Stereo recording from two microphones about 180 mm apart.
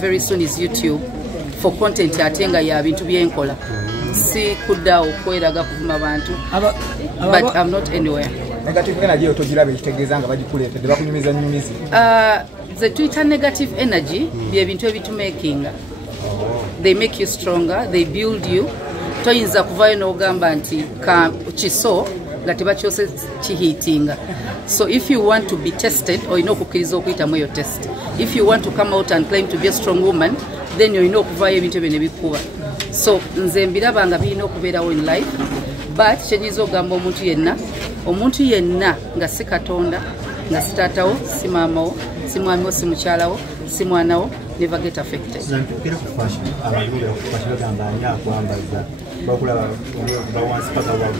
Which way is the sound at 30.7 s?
5° right (ahead or behind).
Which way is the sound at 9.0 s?
30° right (ahead or behind).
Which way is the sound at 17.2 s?
5° right (ahead or behind).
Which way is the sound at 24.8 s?
5° right (ahead or behind).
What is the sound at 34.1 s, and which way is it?
A man's voice, 5° right (ahead or behind).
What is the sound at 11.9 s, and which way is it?
A woman's voice, 5° right (ahead or behind).